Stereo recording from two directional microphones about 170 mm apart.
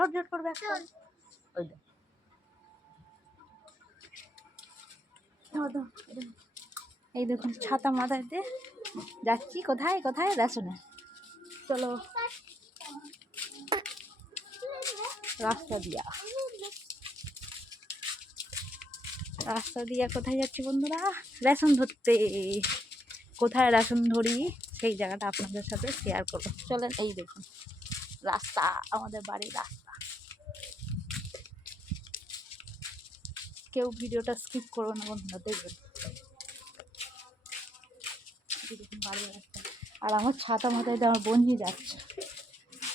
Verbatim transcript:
update করবে একটা ওই দাও দাও দাও এই দেখুন ছাতা মাথায় দিয়ে যাচ্ছি কোথায় কোথায় দেখো না চলো রাস্তা দিয়া রাস্তা দিয়া কোথায় যাচ্ছি বন্ধুরা রেশন ধরতে কোথায় রেশন ধরি সেই জায়গাটা আপনাদের সাথে শেয়ার করবো চলেন এই দেখুন রাস্তা আমাদের বাড়ির রাস্তা কেউ ভিডিওটা স্কিপ করো না বন্ধুরা দেখবেন দেখুন বাড়ির রাস্তা আর আমার ছাতা মাথায় দিয়ে আমার বন্ধু যাচ্ছে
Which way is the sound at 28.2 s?
20° right (ahead or behind).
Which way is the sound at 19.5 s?
10° right (ahead or behind).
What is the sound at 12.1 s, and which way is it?
Speech, 25° right (ahead or behind).